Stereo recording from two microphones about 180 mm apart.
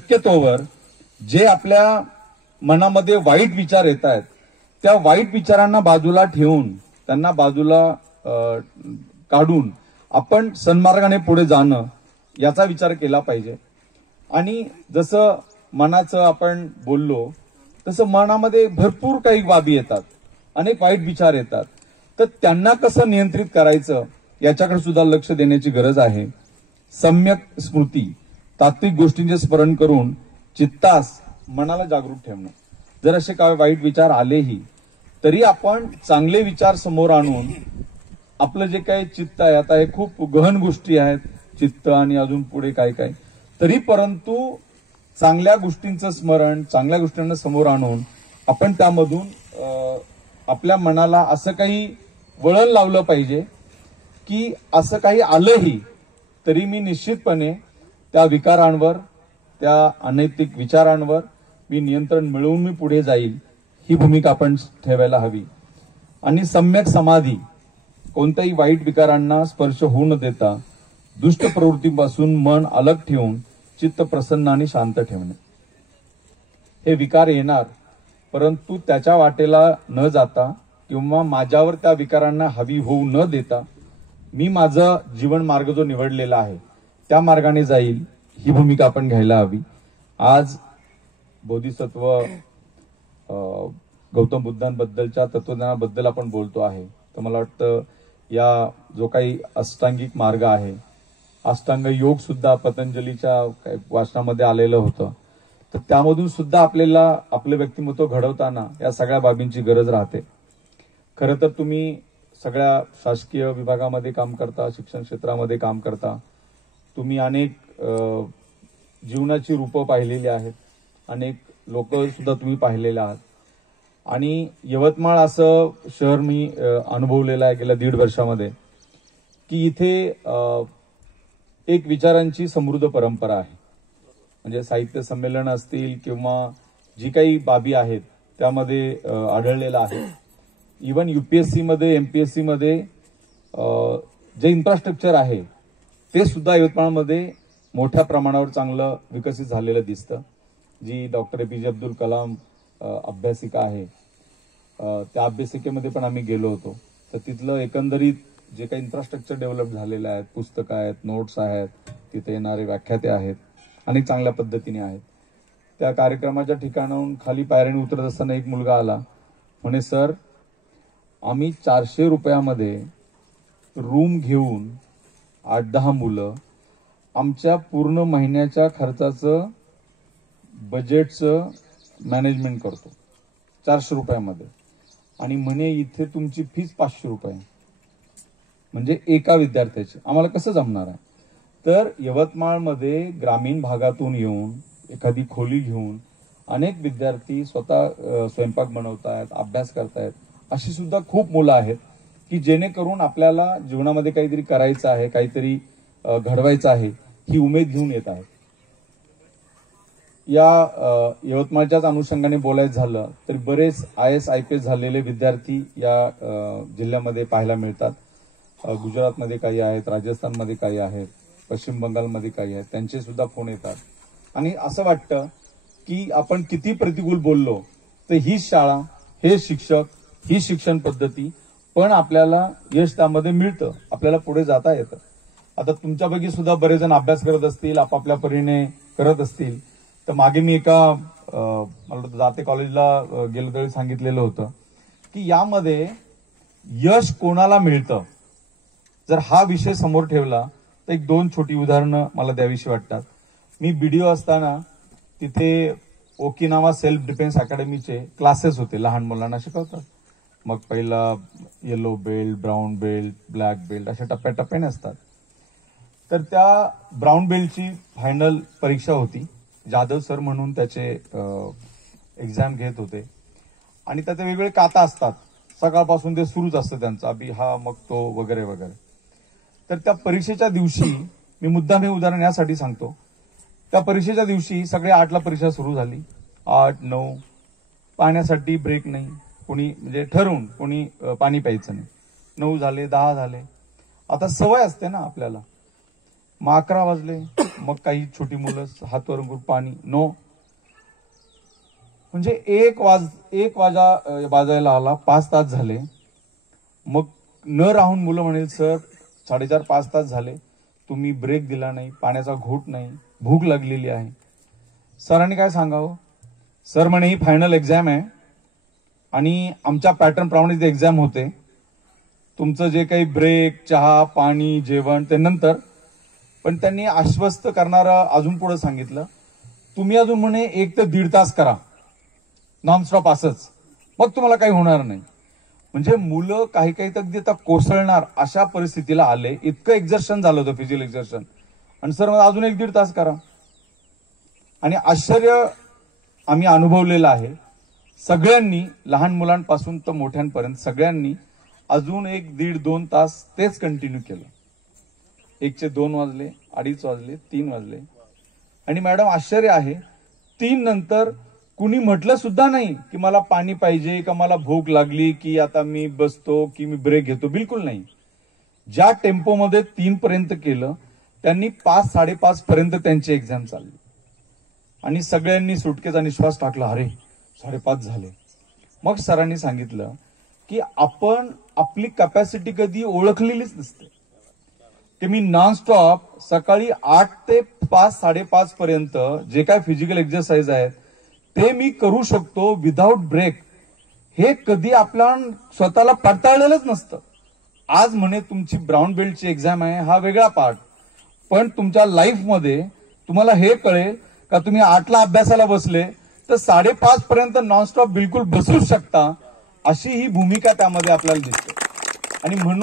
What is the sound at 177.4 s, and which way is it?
Speech, 25° right (ahead or behind).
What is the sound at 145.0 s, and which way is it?
A man's voice, 65° right (ahead or behind).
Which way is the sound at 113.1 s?
30° right (ahead or behind).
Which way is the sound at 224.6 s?
30° right (ahead or behind).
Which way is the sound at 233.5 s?
55° right (ahead or behind).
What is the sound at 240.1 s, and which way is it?
Speech, 65° right (ahead or behind).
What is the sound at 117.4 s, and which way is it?
A man's voice, 30° right (ahead or behind).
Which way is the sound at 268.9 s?
20° right (ahead or behind).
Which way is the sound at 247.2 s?
60° right (ahead or behind).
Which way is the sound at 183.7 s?
25° right (ahead or behind).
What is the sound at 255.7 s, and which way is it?
Speech, 20° right (ahead or behind).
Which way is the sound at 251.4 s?
40° right (ahead or behind).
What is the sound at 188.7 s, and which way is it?
Speech, 25° right (ahead or behind).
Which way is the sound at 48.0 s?
50° left (ahead or behind).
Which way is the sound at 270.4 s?
60° right (ahead or behind).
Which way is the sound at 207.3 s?
25° right (ahead or behind).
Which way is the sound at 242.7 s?
20° right (ahead or behind).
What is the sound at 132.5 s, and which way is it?
Speech, 25° right (ahead or behind).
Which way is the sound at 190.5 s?
25° right (ahead or behind).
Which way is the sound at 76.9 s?
30° right (ahead or behind).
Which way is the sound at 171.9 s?
25° right (ahead or behind).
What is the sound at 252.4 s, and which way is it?
Speech, 60° right (ahead or behind).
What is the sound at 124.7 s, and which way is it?
Speech, 25° right (ahead or behind).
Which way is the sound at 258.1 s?
20° right (ahead or behind).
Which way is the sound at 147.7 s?
25° right (ahead or behind).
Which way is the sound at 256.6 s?
65° right (ahead or behind).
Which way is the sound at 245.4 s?
65° right (ahead or behind).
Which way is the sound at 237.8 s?
25° right (ahead or behind).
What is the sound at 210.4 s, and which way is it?
Speech, 25° right (ahead or behind).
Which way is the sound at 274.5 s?
65° right (ahead or behind).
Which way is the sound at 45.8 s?
30° right (ahead or behind).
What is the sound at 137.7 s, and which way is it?
A man's voice, 30° right (ahead or behind).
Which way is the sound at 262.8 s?
60° right (ahead or behind).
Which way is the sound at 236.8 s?
65° right (ahead or behind).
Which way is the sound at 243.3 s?
60° right (ahead or behind).